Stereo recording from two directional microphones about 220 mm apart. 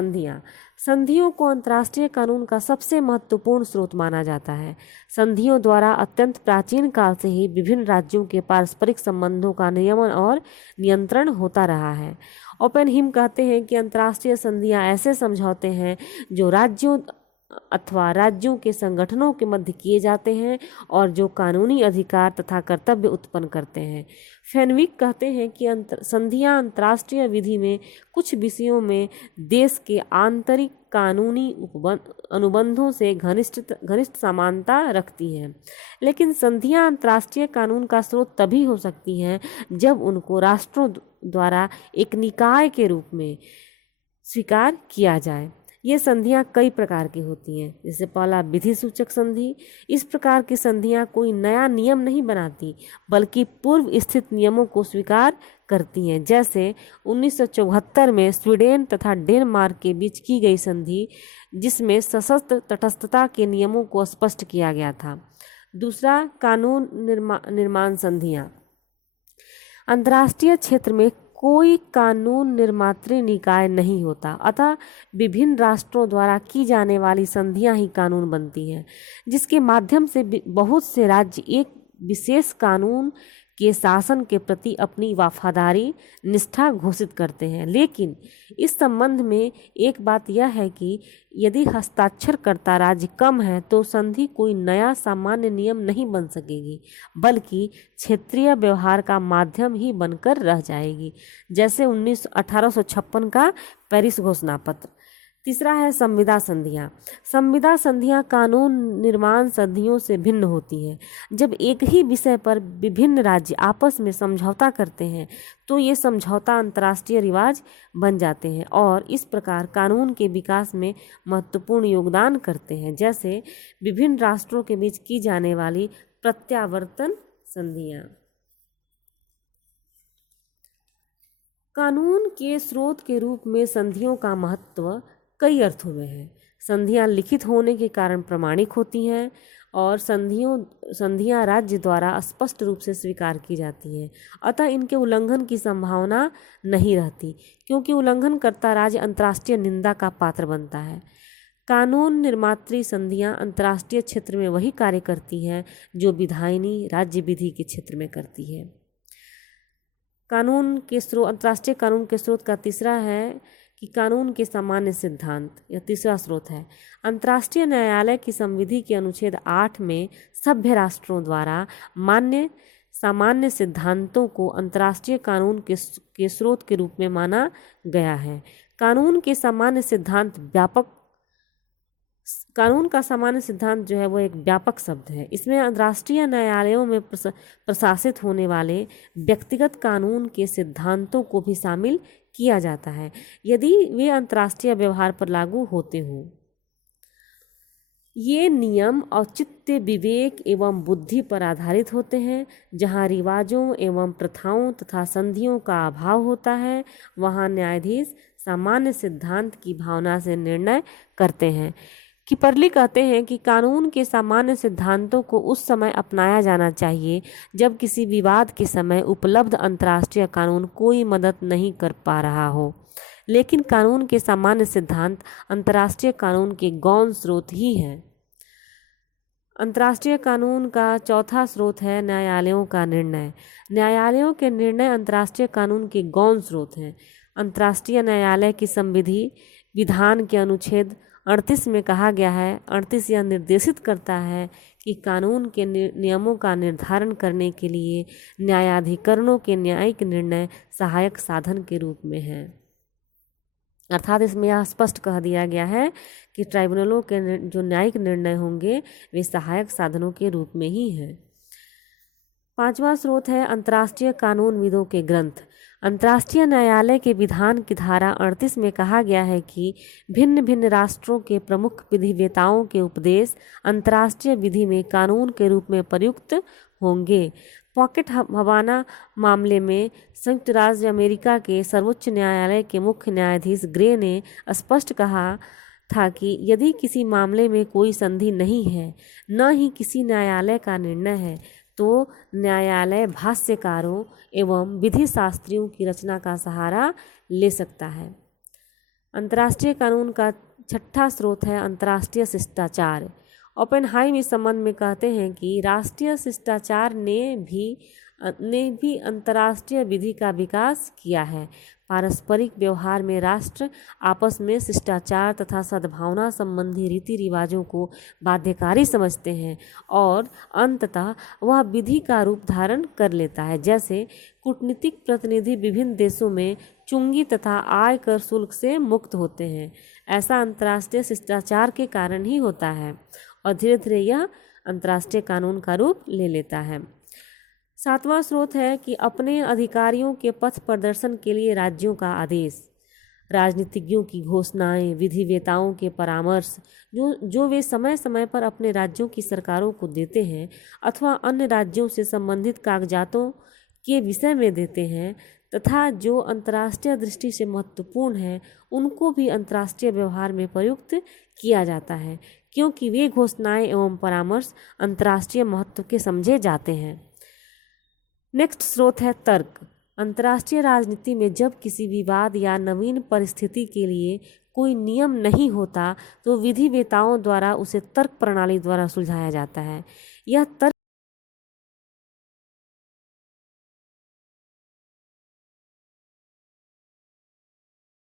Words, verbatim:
संधियाँ। संधियों को अंतर्राष्ट्रीय कानून का सबसे महत्वपूर्ण स्रोत माना जाता है। संधियों द्वारा अत्यंत प्राचीन काल से ही विभिन्न राज्यों के पारस्परिक संबंधों का नियमन और नियंत्रण होता रहा है। ओपेनहीम कहते हैं कि अंतर्राष्ट्रीय संधियाँ ऐसे समझौते हैं जो राज्यों अथवा राज्यों के संगठनों के मध्य किए जाते हैं और जो कानूनी अधिकार तथा कर्तव्य उत्पन्न करते हैं। फेनविक कहते हैं कि अंतर संधियाँ अंतर्राष्ट्रीय विधि में कुछ विषयों में देश के आंतरिक कानूनी अनुबंधों से घनिष्ठ घनिष्ठ समानता रखती हैं, लेकिन संधियाँ अंतर्राष्ट्रीय कानून का स्रोत तभी हो सकती हैं जब उनको राष्ट्रों द्वारा एक निकाय के रूप में स्वीकार किया जाए। ये संधियाँ कई प्रकार की होती हैं, जैसे पहला विधि सूचक संधि। इस प्रकार की संधियाँ कोई नया नियम नहीं बनाती बल्कि पूर्व स्थित नियमों को स्वीकार करती हैं। जैसे उन्नीस सौ चौहत्तर में स्वीडन तथा डेनमार्क के बीच की गई संधि, जिसमें सशस्त्र तटस्थता के नियमों को स्पष्ट किया गया था। दूसरा, कानून निर्मा निर्माण संधियाँ। अंतर्राष्ट्रीय क्षेत्र में कोई कानून निर्मात्री निकाय नहीं होता, अतः विभिन्न राष्ट्रों द्वारा की जाने वाली संधियां ही कानून बनती हैं, जिसके माध्यम से बहुत से राज्य एक विशेष कानून के शासन के प्रति अपनी वफादारी निष्ठा घोषित करते हैं। लेकिन इस संबंध में एक बात यह है कि यदि हस्ताक्षरकर्ता राज्य कम है तो संधि कोई नया सामान्य नियम नहीं बन सकेगी, बल्कि क्षेत्रीय व्यवहार का माध्यम ही बनकर रह जाएगी, जैसे उन्नीस अठारह सौ छप्पन का पेरिस घोषणा पत्र। तीसरा है संविदा संधियाँ। संविदा संधियाँ कानून निर्माण संधियों से भिन्न होती हैं। जब एक ही विषय पर विभिन्न राज्य आपस में समझौता करते हैं तो ये समझौता अंतर्राष्ट्रीय रिवाज बन जाते हैं और इस प्रकार कानून के विकास में महत्वपूर्ण योगदान करते हैं, जैसे विभिन्न राष्ट्रों के बीच की जाने वाली प्रत्यावर्तन संधियाँ। कानून के स्रोत के रूप में संधियों का महत्व कई अर्थों में है। संधियाँ लिखित होने के कारण प्रमाणिक होती हैं और संधियों संधियाँ राज्य द्वारा स्पष्ट रूप से स्वीकार की जाती हैं, अतः इनके उल्लंघन की संभावना नहीं रहती, क्योंकि उल्लंघनकर्ता राज्य अंतर्राष्ट्रीय निंदा का पात्र बनता है। कानून निर्मात्री संधियाँ अंतर्राष्ट्रीय क्षेत्र में वही कार्य करती हैं जो विधायिनी राज्य विधि के क्षेत्र में करती है। कानून के स्रोत अंतर्राष्ट्रीय कानून के स्रोत का तीसरा है कि कानून के सामान्य सिद्धांत, यह तीसरा स्रोत है। अंतर्राष्ट्रीय न्यायालय की संविधि के अनुच्छेद आठ में सभ्य राष्ट्रों द्वारा मान्य सामान्य सिद्धांतों को अंतर्राष्ट्रीय कानून के के स्रोत के रूप में माना गया है। कानून के सामान्य सिद्धांत व्यापक कानून का सामान्य सिद्धांत जो है वो एक व्यापक शब्द है। इसमें अंतर्राष्ट्रीय न्यायालयों में प्रशासित होने वाले व्यक्तिगत कानून के सिद्धांतों को भी शामिल किया जाता है, यदि वे अंतर्राष्ट्रीय व्यवहार पर लागू होते हों। ये नियम औचित्य, विवेक एवं बुद्धि पर आधारित होते हैं। जहाँ रिवाजों एवं प्रथाओं तथा संधियों का अभाव होता है वहाँ न्यायाधीश सामान्य सिद्धांत की भावना से निर्णय करते हैं। किपरली कहते हैं कि कानून के सामान्य सिद्धांतों को उस समय अपनाया जाना चाहिए जब किसी विवाद के समय उपलब्ध अंतर्राष्ट्रीय कानून कोई मदद नहीं कर पा रहा हो, लेकिन कानून के सामान्य सिद्धांत अंतर्राष्ट्रीय कानून के गौण स्रोत ही हैं। अंतर्राष्ट्रीय कानून का चौथा स्रोत है न्यायालयों का निर्णय। न्यायालयों के निर्णय अंतर्राष्ट्रीय कानून के गौण स्रोत हैं। अंतर्राष्ट्रीय न्यायालय की संविधि विधान के अनुच्छेद अड़तीस में कहा गया है, अड़तीस यह निर्देशित करता है कि कानून के नियमों का निर्धारण करने के लिए न्यायाधिकरणों के न्यायिक निर्णय सहायक साधन के रूप में हैं। अर्थात इसमें यह स्पष्ट कह दिया गया है कि ट्राइब्यूनलों के जो न्यायिक निर्णय होंगे वे सहायक साधनों के रूप में ही हैं। पांचवा स्रोत है अंतर्राष्ट्रीय कानूनविदों के ग्रंथ। अंतर्राष्ट्रीय न्यायालय के विधान की धारा अड़तीस में कहा गया है कि भिन्न भिन्न राष्ट्रों के प्रमुख विधिवेताओं के उपदेश अंतर्राष्ट्रीय विधि में कानून के रूप में प्रयुक्त होंगे। पॉकेट हवाना मामले में संयुक्त राज्य अमेरिका के सर्वोच्च न्यायालय के मुख्य न्यायाधीश ग्रे ने स्पष्ट कहा था कि यदि किसी मामले में कोई संधि नहीं है, न ही किसी न्यायालय का निर्णय है, तो न्यायालय भाष्यकारों एवं विधि शास्त्रियों की रचना का सहारा ले सकता है। अंतर्राष्ट्रीय कानून का छठा स्रोत है अंतर्राष्ट्रीय शिष्टाचार। ओपेनहाइम इस संबंध में कहते हैं कि राष्ट्रीय शिष्टाचार ने भी ने भी अंतर्राष्ट्रीय विधि का विकास किया है। पारस्परिक व्यवहार में राष्ट्र आपस में शिष्टाचार तथा सद्भावना संबंधी रीति रिवाजों को बाध्यकारी समझते हैं और अंततः वह विधि का रूप धारण कर लेता है। जैसे कूटनीतिक प्रतिनिधि विभिन्न देशों में चुंगी तथा आयकर शुल्क से मुक्त होते हैं, ऐसा अंतर्राष्ट्रीय शिष्टाचार के कारण ही होता है और धीरे धीरे यह अंतर्राष्ट्रीय कानून का रूप ले लेता है। सातवां स्रोत है कि अपने अधिकारियों के पथ प्रदर्शन के लिए राज्यों का आदेश। राजनीतिज्ञों की घोषणाएं, विधिवेताओं के परामर्श जो जो वे समय समय पर अपने राज्यों की सरकारों को देते हैं अथवा अन्य राज्यों से संबंधित कागजातों के विषय में देते हैं तथा जो अंतर्राष्ट्रीय दृष्टि से महत्वपूर्ण है, उनको भी अंतर्राष्ट्रीय व्यवहार में प्रयुक्त किया जाता है, क्योंकि वे घोषणाएं एवं परामर्श अंतर्राष्ट्रीय महत्व के समझे जाते हैं। नेक्स्ट स्रोत है तर्क। अंतर्राष्ट्रीय राजनीति में जब किसी विवाद या नवीन परिस्थिति के लिए कोई नियम नहीं होता तो विधिवेताओं द्वारा उसे तर्क प्रणाली द्वारा सुलझाया जाता है। यह तर्क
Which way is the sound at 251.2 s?
40° left (ahead or behind).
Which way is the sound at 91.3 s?
35° left (ahead or behind).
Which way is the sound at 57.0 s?
40° left (ahead or behind).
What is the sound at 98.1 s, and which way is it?
A woman's voice, 45° left (ahead or behind).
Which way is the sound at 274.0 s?
40° left (ahead or behind).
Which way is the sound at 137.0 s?
40° left (ahead or behind).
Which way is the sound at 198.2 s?
45° left (ahead or behind).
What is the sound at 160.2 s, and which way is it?
A woman's voice, 40° left (ahead or behind).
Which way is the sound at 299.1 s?
35° left (ahead or behind).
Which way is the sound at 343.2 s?
35° left (ahead or behind).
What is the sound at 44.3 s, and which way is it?
A woman's voice, 50° left (ahead or behind).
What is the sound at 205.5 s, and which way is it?
A woman's voice, 50° left (ahead or behind).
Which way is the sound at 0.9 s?
40° left (ahead or behind).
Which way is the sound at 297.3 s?
35° left (ahead or behind).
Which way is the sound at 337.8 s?
40° left (ahead or behind).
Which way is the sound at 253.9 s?
40° left (ahead or behind).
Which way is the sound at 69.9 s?
50° left (ahead or behind).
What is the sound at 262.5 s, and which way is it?
A woman's voice, 40° left (ahead or behind).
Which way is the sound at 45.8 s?
50° left (ahead or behind).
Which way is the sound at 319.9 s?
35° left (ahead or behind).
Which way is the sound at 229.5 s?
45° left (ahead or behind).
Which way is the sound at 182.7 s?
45° left (ahead or behind).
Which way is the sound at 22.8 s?
40° left (ahead or behind).